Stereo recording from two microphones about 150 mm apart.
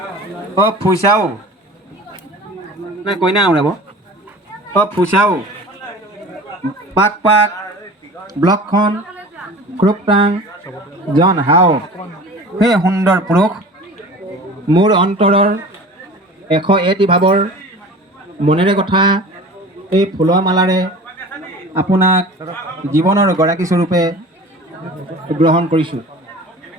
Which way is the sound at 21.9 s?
15° right (ahead or behind).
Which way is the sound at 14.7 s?
30° right (ahead or behind).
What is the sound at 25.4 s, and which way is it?
Speech, 35° right (ahead or behind).